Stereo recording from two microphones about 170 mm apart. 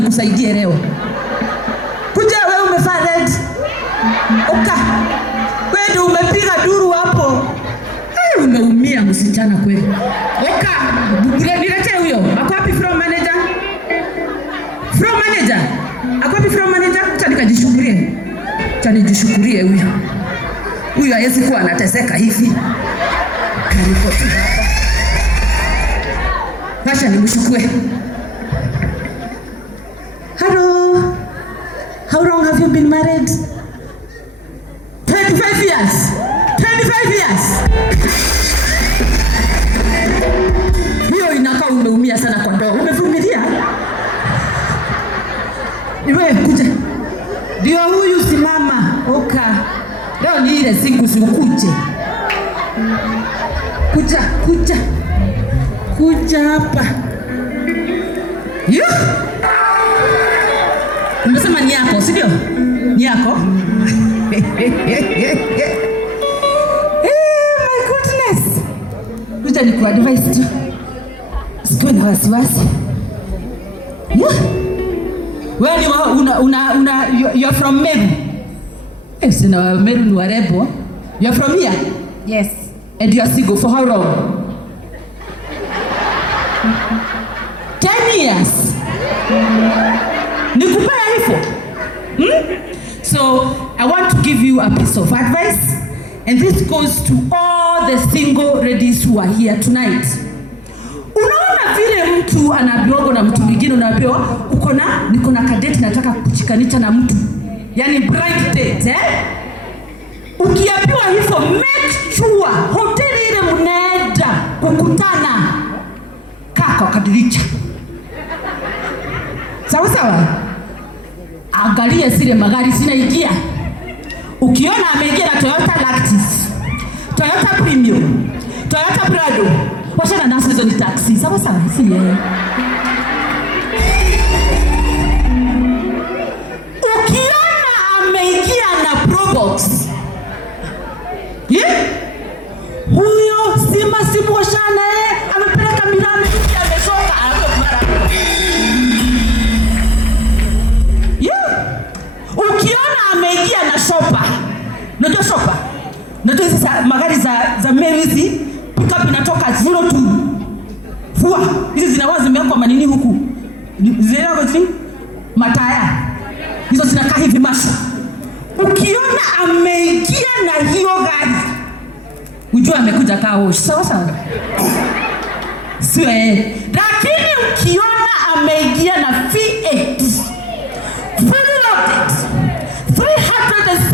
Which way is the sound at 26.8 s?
70° left (ahead or behind).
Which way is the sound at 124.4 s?
35° left (ahead or behind).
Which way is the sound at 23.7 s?
70° left (ahead or behind).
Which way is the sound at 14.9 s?
70° left (ahead or behind).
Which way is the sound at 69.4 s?
25° left (ahead or behind).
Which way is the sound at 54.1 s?
55° left (ahead or behind).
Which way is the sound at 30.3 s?
60° left (ahead or behind).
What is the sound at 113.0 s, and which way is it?
Singing, 35° left (ahead or behind).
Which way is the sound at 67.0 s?
40° left (ahead or behind).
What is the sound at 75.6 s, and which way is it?
A man's voice, 25° left (ahead or behind).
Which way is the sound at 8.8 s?
75° left (ahead or behind).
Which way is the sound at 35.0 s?
75° left (ahead or behind).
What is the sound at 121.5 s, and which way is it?
A woman's voice, 30° left (ahead or behind).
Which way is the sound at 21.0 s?
60° left (ahead or behind).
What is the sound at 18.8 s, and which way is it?
A woman's voice, 70° left (ahead or behind).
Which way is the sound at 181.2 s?
40° left (ahead or behind).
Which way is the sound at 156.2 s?
35° left (ahead or behind).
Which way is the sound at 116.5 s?
35° left (ahead or behind).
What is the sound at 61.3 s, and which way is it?
A woman's voice, 60° left (ahead or behind).